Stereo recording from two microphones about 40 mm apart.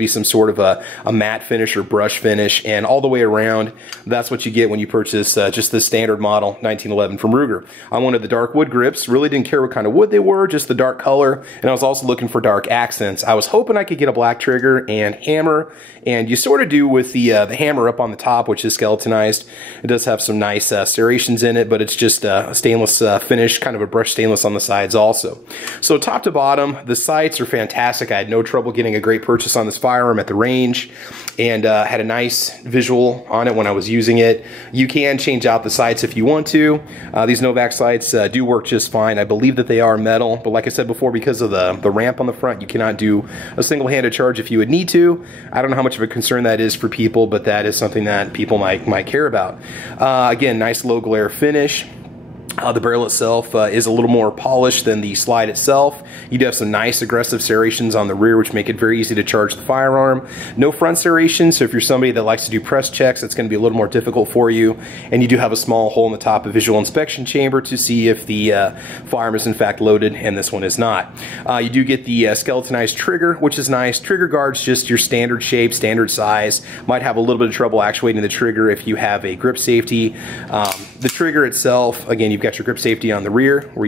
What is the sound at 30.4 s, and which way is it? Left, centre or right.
Speech, centre.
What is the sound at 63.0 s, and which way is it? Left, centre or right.
Speech, left.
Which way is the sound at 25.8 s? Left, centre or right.
Left.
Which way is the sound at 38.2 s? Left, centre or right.
Left.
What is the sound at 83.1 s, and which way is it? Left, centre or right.
Speech, right.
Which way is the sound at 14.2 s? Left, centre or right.
Left.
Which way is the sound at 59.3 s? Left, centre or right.
Right.